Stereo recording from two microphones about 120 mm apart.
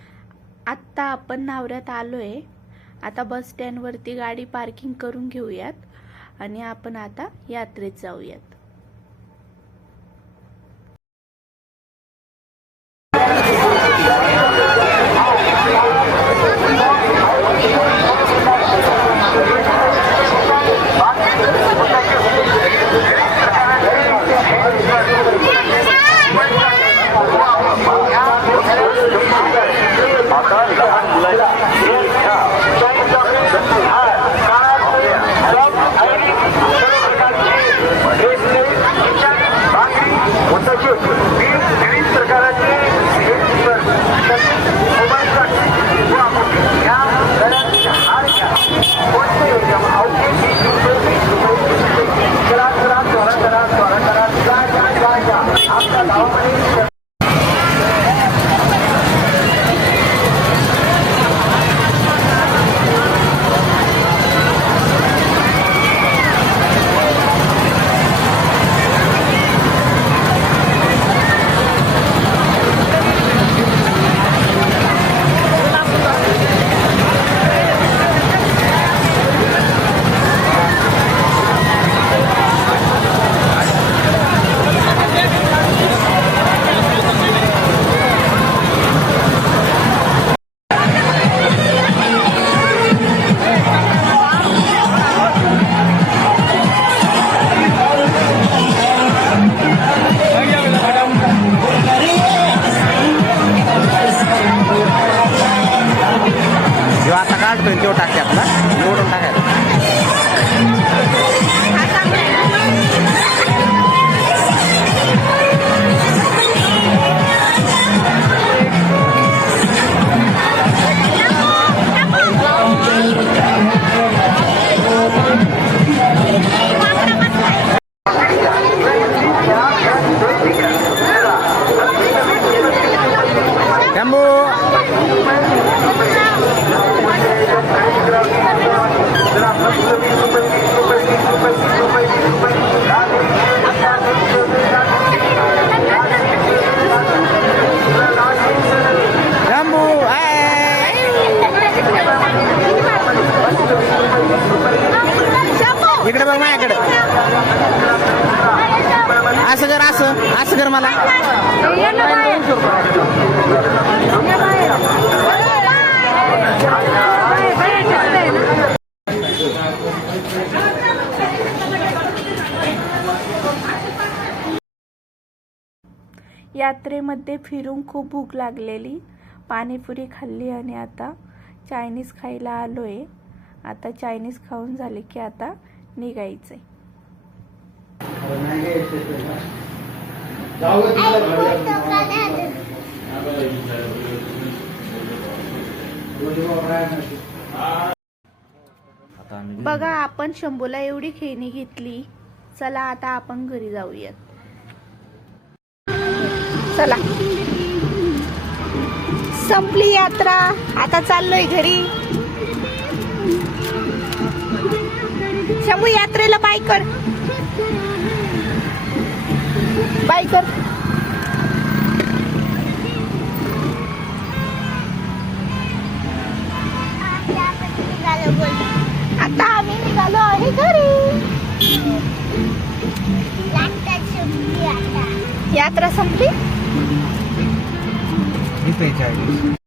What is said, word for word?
आत्ता आपण न्हावऱ्यात आलोय. आता बस स्टँडवरती गाडी पार्किंग करून घेऊयात आणि आपण आता यात्रेत जाऊयात. तो टाक्यातला निवडून टाकायला. इकडे बघ माझ्याकडे असं कर असं असं कर मला यात्रेमध्ये फिरून खूप भूक लागलेली. पाणीपुरी खाल्ली आणि आता चायनीज खायला आलोय. आता चायनीज खाऊन झाले की आता निघायचंय. बघा आपण शंभूला एवढी खेळणी घेतली. चला आता आपण घरी जाऊयात. चला संपली यात्रा. आता चाललोय घरी. शंभू यात्रेला बाय कर. बाय कर. आता आम्ही निघालो आहे घरी. यात्रा संपली.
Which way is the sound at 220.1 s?
25° left (ahead or behind).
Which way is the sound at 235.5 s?
Centre (ahead or behind).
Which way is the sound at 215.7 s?
15° left (ahead or behind).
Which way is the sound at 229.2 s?
5° left (ahead or behind).